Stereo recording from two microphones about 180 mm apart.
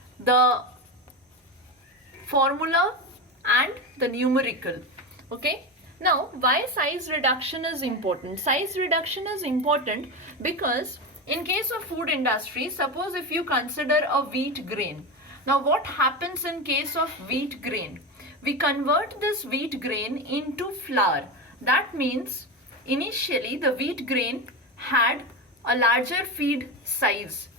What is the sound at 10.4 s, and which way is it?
A woman's voice, 55° right (ahead or behind).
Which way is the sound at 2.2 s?
70° right (ahead or behind).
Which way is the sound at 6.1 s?
55° right (ahead or behind).